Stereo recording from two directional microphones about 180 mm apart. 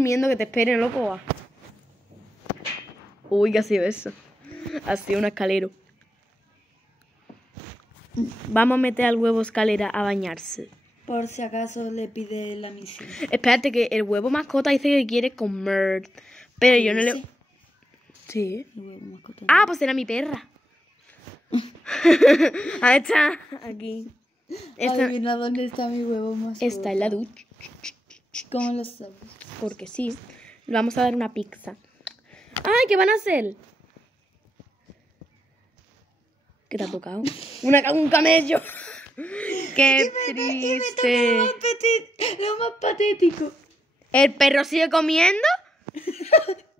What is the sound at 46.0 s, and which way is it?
Laughter, 35° left (ahead or behind).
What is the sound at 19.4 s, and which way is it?
Speech, 5° left (ahead or behind).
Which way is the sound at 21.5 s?
30° left (ahead or behind).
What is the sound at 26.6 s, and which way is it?
A woman's voice, centre (ahead or behind).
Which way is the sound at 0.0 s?
15° left (ahead or behind).